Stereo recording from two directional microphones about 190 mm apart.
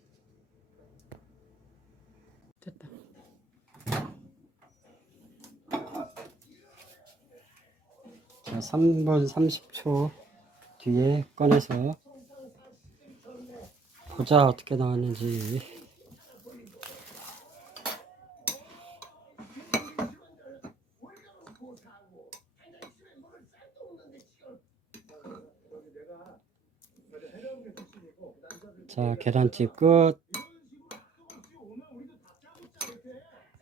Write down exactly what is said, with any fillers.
됐다. 자, 삼 분 삼십 초 뒤에 꺼내서 보자 어떻게 나왔는지. 자, 계란찜 끝.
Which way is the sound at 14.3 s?
25° right (ahead or behind).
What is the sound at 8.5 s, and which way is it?
Speech, 15° right (ahead or behind).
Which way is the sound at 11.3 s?
40° right (ahead or behind).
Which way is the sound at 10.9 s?
20° right (ahead or behind).